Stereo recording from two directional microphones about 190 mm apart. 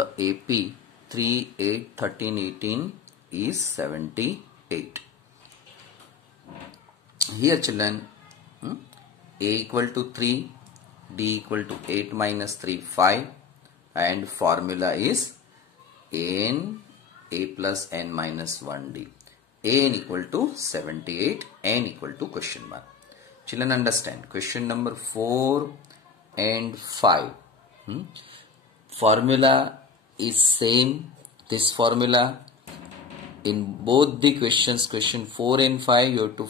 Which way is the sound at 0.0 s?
15° right (ahead or behind).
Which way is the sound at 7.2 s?
15° right (ahead or behind).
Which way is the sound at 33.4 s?
25° right (ahead or behind).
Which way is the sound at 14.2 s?
15° right (ahead or behind).